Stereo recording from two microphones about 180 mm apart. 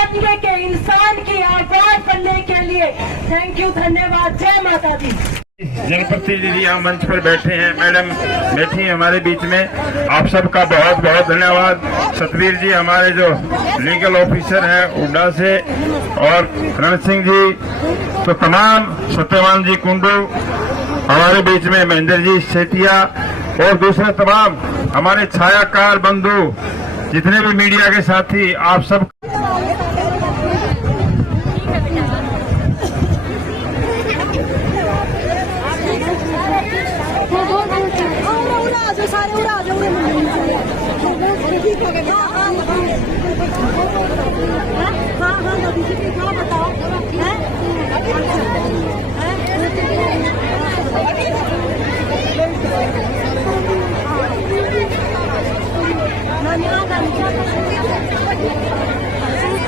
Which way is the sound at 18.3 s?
Centre (ahead or behind).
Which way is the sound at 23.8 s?
Centre (ahead or behind).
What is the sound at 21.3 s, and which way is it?
A man's voice, 15° right (ahead or behind).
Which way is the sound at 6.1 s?
25° right (ahead or behind).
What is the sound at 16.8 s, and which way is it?
A man's voice, 15° right (ahead or behind).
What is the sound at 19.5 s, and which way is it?
A man's voice, 25° right (ahead or behind).